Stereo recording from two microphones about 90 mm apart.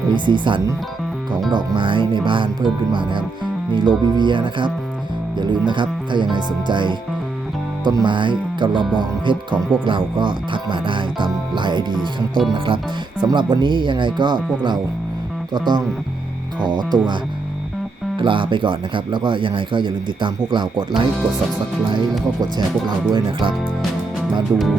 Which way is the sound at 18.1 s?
70° right (ahead or behind).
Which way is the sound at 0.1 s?
60° right (ahead or behind).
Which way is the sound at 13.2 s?
55° right (ahead or behind).